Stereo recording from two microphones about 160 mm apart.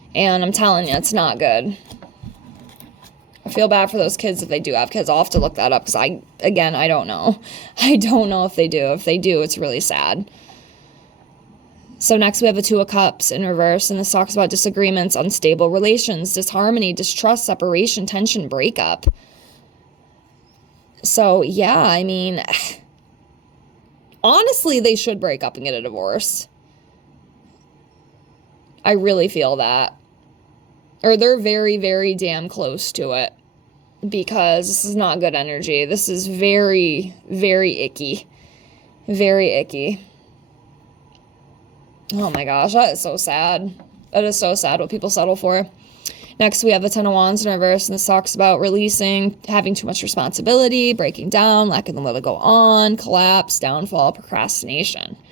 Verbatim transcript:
And I'm telling you, it's not good. I feel bad for those kids if they do have kids. I'll have to look that up because I, again, I don't know. I don't know if they do. If they do, it's really sad. So next we have the Two of Cups in reverse, and this talks about disagreements, unstable relations, disharmony, distrust, separation, tension, breakup. So, yeah, I mean, honestly, they should break up and get a divorce. I really feel that. Or they're very, very damn close to it. Because this is not good energy. This is very, very icky. Very icky. Oh my gosh, that is so sad. That is so sad what people settle for. Next, we have the Ten of Wands in reverse, and this talks about releasing, having too much responsibility, breaking down, lacking the will to go on, collapse, downfall, procrastination.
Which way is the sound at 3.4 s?
40° left (ahead or behind).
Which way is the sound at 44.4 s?
40° left (ahead or behind).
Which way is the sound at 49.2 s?
40° left (ahead or behind).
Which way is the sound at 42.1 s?
45° left (ahead or behind).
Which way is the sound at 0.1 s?
40° left (ahead or behind).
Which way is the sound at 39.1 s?
35° left (ahead or behind).